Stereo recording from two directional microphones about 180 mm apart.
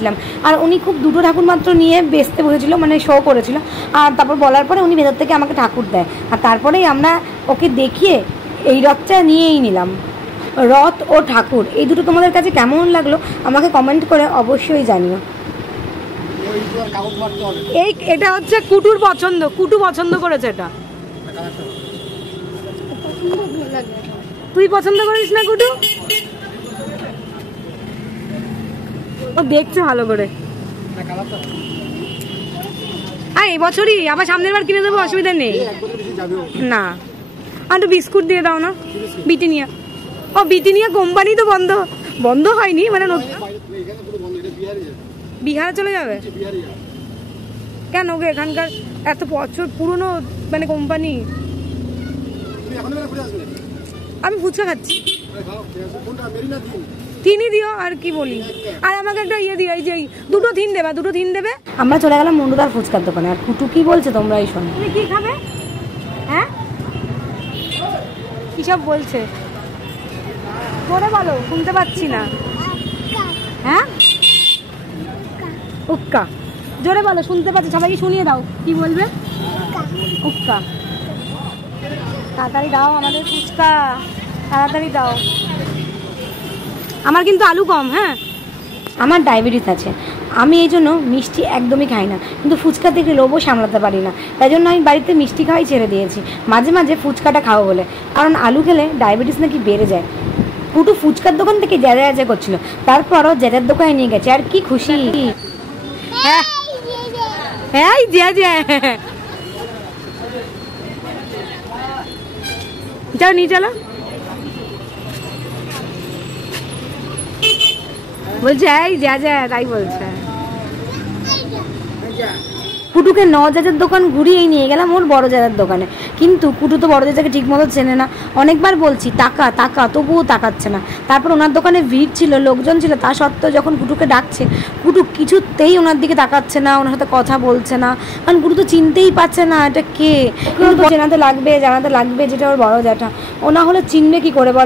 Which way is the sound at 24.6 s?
Centre (ahead or behind).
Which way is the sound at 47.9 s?
10° right (ahead or behind).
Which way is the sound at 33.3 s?
5° right (ahead or behind).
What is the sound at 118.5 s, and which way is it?
A woman's voice, 5° left (ahead or behind).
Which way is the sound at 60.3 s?
5° left (ahead or behind).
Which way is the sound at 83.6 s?
15° left (ahead or behind).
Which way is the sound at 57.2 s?
5° right (ahead or behind).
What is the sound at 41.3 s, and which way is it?
Speech, centre (ahead or behind).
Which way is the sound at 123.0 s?
5° left (ahead or behind).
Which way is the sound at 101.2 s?
5° left (ahead or behind).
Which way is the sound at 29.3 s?
25° right (ahead or behind).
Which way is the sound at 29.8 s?
15° right (ahead or behind).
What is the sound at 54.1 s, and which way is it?
Speech, 10° right (ahead or behind).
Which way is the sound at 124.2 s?
10° left (ahead or behind).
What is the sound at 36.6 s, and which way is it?
A man's voice, 10° right (ahead or behind).